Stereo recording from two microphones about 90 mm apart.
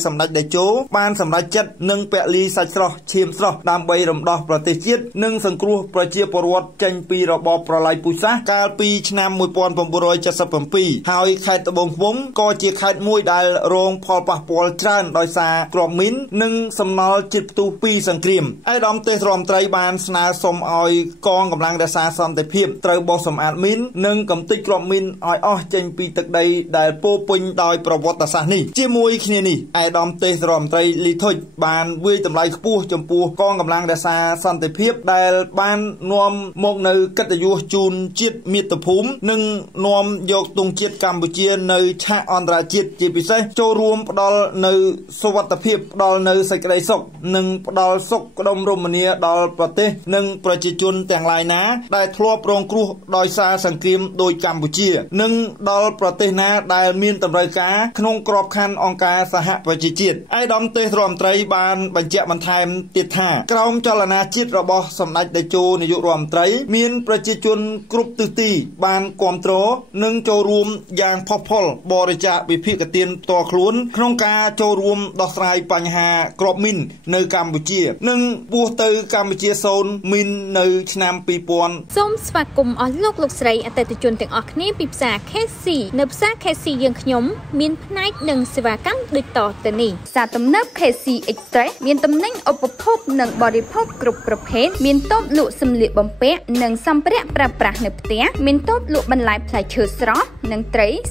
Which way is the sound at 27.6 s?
50° left (ahead or behind).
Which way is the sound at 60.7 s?
60° left (ahead or behind).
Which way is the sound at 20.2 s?
40° left (ahead or behind).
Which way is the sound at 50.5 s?
55° left (ahead or behind).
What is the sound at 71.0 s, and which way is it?
Speech, 70° left (ahead or behind).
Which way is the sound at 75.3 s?
50° left (ahead or behind).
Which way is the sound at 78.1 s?
35° left (ahead or behind).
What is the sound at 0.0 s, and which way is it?
A man's voice, 45° left (ahead or behind).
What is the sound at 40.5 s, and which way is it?
Speech, 50° left (ahead or behind).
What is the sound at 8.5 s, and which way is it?
A man's voice, 50° left (ahead or behind).